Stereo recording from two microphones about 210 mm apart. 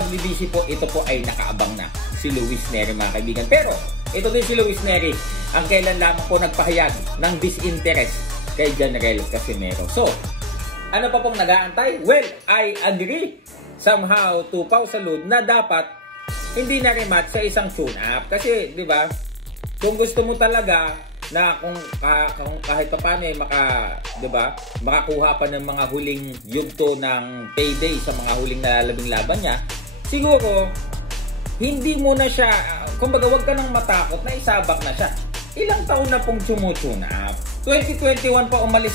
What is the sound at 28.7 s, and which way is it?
Speech, 50° right (ahead or behind).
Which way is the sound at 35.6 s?
50° right (ahead or behind).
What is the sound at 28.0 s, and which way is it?
Speech, 30° right (ahead or behind).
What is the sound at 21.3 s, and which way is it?
Speech, 40° right (ahead or behind).